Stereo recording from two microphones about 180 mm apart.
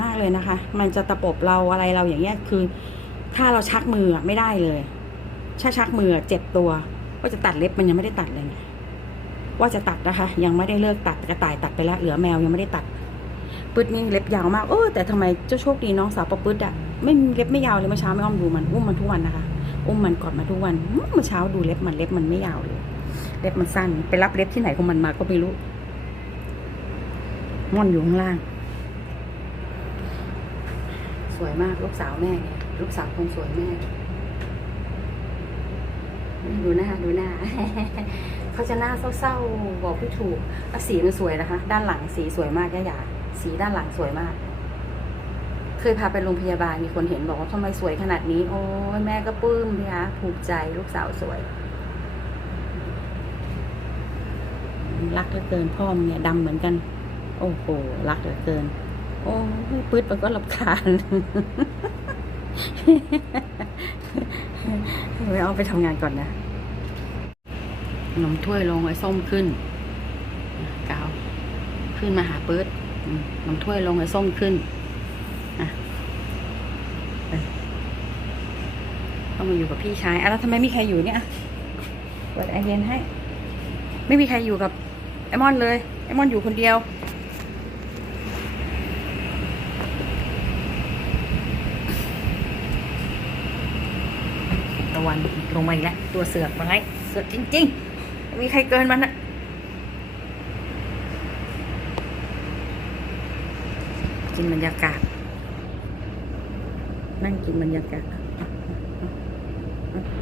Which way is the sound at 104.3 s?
15° right (ahead or behind).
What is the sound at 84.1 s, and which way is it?
Speech, 20° right (ahead or behind).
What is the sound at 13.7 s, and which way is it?
A woman's voice, 15° left (ahead or behind).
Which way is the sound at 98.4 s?
15° right (ahead or behind).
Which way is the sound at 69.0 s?
5° right (ahead or behind).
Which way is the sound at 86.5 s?
25° right (ahead or behind).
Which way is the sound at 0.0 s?
35° left (ahead or behind).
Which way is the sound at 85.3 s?
10° right (ahead or behind).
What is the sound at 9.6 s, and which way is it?
A woman's voice, 35° left (ahead or behind).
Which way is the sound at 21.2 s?
35° left (ahead or behind).